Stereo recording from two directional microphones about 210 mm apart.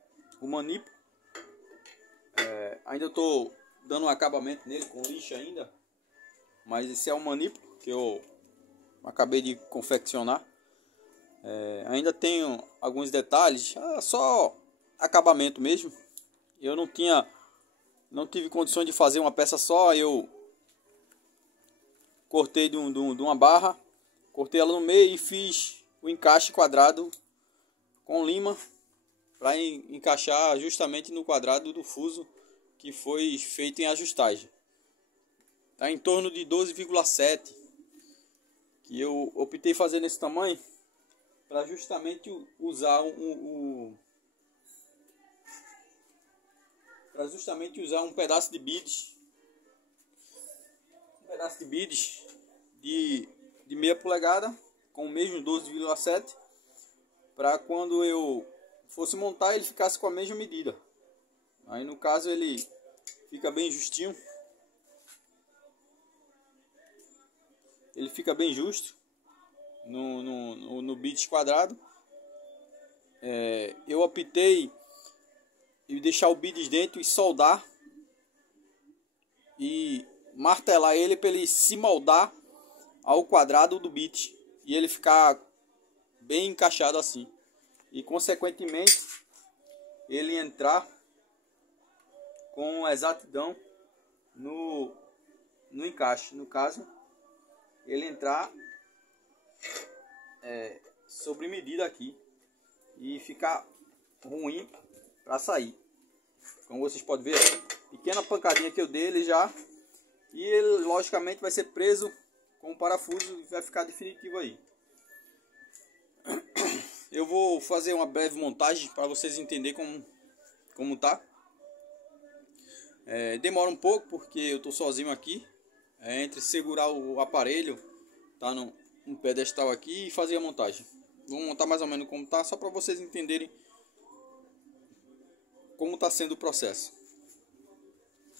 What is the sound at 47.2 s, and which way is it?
Speech, 45° left (ahead or behind).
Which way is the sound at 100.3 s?
Centre (ahead or behind).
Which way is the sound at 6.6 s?
30° left (ahead or behind).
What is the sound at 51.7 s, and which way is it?
Speech, 40° left (ahead or behind).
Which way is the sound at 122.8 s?
40° left (ahead or behind).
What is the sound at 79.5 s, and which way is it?
A man's voice, 30° left (ahead or behind).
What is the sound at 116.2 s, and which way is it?
Speech, 20° left (ahead or behind).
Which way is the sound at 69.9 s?
30° left (ahead or behind).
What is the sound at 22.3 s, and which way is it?
Speech, 25° left (ahead or behind).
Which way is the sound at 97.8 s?
15° left (ahead or behind).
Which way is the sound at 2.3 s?
10° left (ahead or behind).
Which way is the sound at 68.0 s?
25° left (ahead or behind).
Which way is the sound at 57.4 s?
25° left (ahead or behind).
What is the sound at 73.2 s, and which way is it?
A man's voice, 30° left (ahead or behind).